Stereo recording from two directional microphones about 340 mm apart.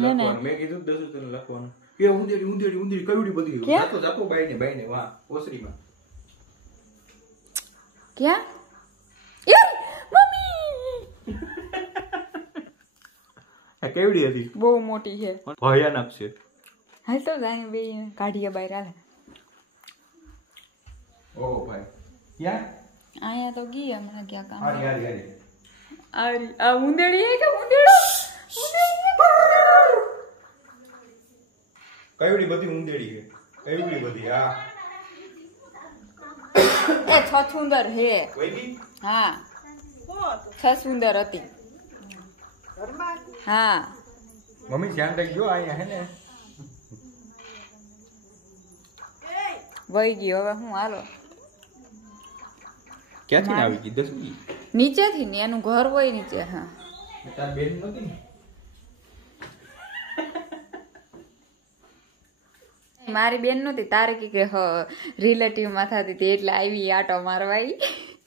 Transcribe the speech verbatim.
લખવાનું મેં કીધું દસ તને લખવાનું કે ઉંદેડી ઉંદેડી ઉંદેડી કયુડી બધી જાતો જાતો બાઈને બાઈને વાહ ઓસરીમાં ક્યાં યાર મમ્મી આ કેવડી હતી બહુ મોટી છે ભયાનક છે હાલ તો જાને બે કાઢીએ બહાર આલે ઓ ભાઈ ક્યાં આયા તો ગઈ હમણાં ક્યાં કામ આરી આરી આરી આરી આ ઉંદેડી હે કે ઉંદેડો કયુડી બધી ઉંદેડી છે કયુડી બધી આ એ છ સુંદર હે વઈબી હા છ સુંદર હતી હા મમ્મી ધ્યાન રાખજો આયા હે ને વઈ ગયો હવે હું હાલો ક્યાંથી આવી ગઈ દસમી નીચે થી ને એનું ઘર હોય નીચે હા તાર બેન નતી ને મારી બેન નતી તારે કે રિલેટિવ માં થતી હતી એટલે આવી આટો મારવાઈ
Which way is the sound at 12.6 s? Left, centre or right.
Centre.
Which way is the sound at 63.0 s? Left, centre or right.
Centre.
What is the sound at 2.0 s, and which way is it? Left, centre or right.
Speech, left.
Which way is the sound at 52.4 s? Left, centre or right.
Left.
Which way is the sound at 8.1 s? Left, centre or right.
Centre.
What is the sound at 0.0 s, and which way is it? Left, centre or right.
Speech, centre.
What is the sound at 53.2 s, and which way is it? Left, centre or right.
A woman's voice, centre.